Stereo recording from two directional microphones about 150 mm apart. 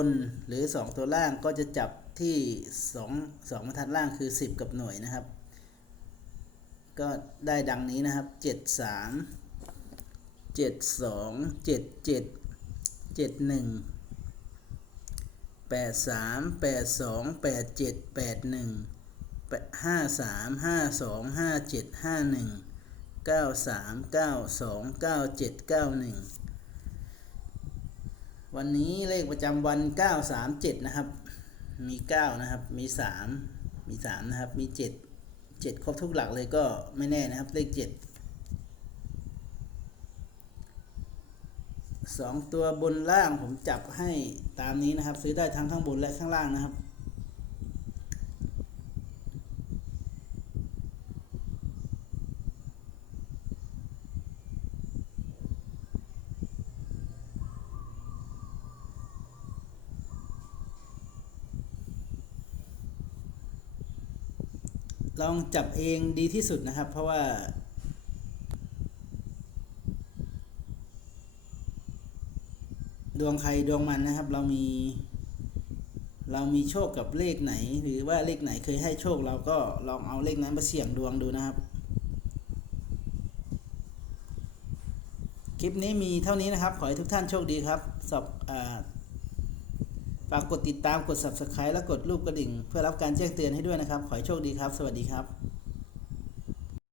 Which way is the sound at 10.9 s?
25° left (ahead or behind).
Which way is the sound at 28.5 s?
30° left (ahead or behind).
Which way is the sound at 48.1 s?
40° left (ahead or behind).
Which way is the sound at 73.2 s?
40° left (ahead or behind).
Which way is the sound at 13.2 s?
25° left (ahead or behind).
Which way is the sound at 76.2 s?
40° left (ahead or behind).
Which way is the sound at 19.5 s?
25° left (ahead or behind).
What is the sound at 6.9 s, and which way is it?
Speech, 25° left (ahead or behind).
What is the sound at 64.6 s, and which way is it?
Speech, 35° left (ahead or behind).